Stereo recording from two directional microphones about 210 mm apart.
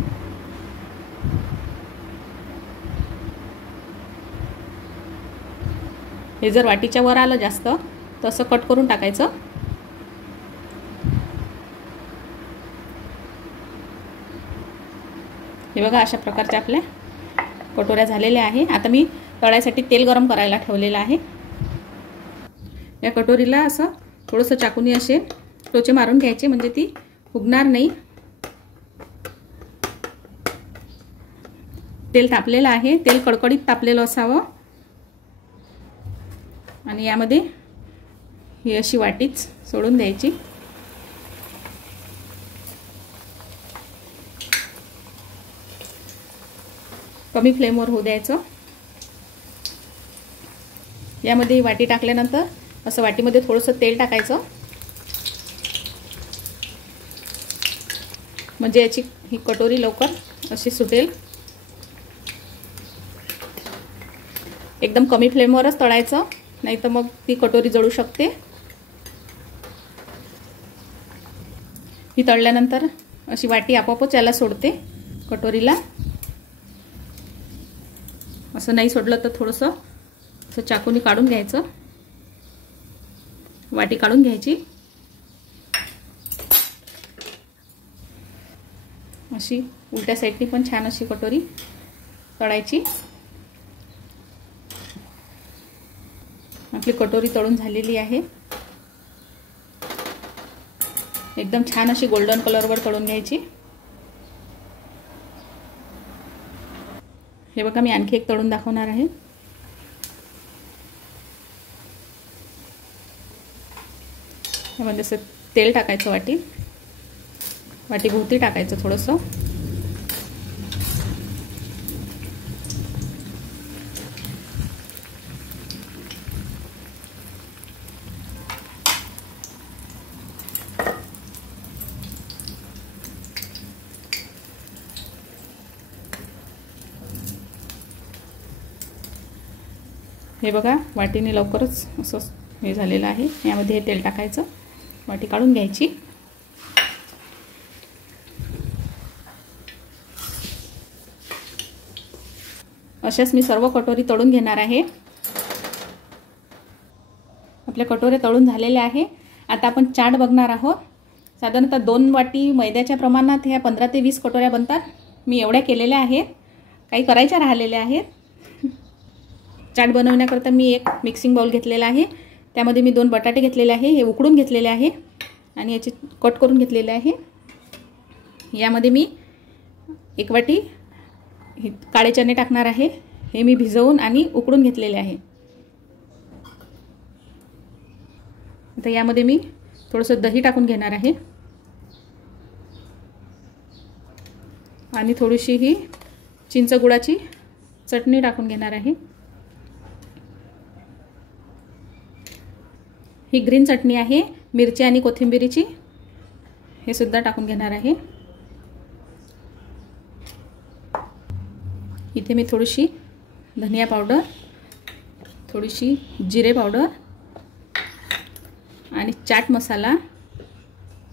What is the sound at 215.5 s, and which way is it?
A woman's voice, 50° left (ahead or behind).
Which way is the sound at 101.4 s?
35° left (ahead or behind).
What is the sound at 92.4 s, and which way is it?
Speech, 40° left (ahead or behind).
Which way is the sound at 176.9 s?
45° left (ahead or behind).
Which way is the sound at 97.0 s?
40° left (ahead or behind).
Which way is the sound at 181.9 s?
35° left (ahead or behind).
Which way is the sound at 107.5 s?
40° left (ahead or behind).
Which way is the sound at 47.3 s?
35° left (ahead or behind).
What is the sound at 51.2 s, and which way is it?
Speech, 40° left (ahead or behind).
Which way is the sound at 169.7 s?
35° left (ahead or behind).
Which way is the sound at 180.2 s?
40° left (ahead or behind).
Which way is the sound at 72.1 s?
40° left (ahead or behind).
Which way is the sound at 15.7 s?
35° left (ahead or behind).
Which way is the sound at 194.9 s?
45° left (ahead or behind).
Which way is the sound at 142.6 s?
40° left (ahead or behind).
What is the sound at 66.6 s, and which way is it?
A woman's voice, 35° left (ahead or behind).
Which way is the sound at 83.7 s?
50° left (ahead or behind).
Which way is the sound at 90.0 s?
40° left (ahead or behind).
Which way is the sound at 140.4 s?
35° left (ahead or behind).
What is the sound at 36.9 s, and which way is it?
A woman's voice, 45° left (ahead or behind).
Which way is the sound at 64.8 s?
35° left (ahead or behind).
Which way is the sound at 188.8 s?
45° left (ahead or behind).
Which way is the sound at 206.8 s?
40° left (ahead or behind).